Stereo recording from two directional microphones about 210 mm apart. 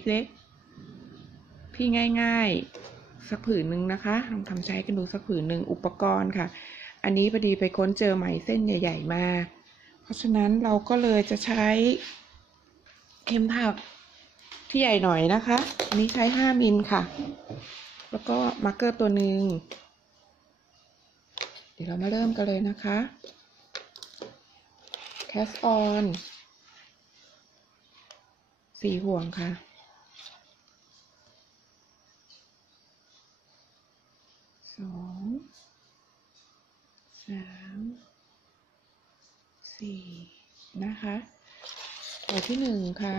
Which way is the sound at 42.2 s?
25° left (ahead or behind).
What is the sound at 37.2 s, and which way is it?
Speech, 10° left (ahead or behind).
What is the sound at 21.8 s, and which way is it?
Speech, 20° left (ahead or behind).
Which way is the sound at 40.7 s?
10° left (ahead or behind).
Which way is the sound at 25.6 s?
25° left (ahead or behind).